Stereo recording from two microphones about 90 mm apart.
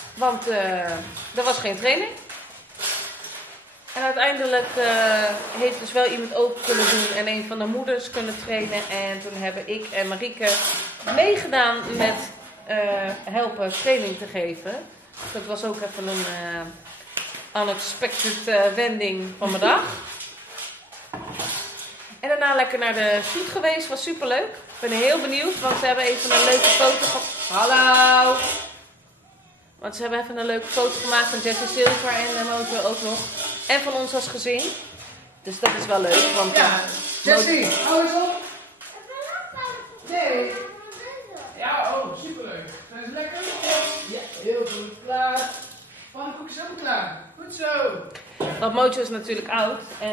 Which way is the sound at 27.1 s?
20° right (ahead or behind).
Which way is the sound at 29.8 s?
5° right (ahead or behind).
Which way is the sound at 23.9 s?
15° left (ahead or behind).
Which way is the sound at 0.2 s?
15° right (ahead or behind).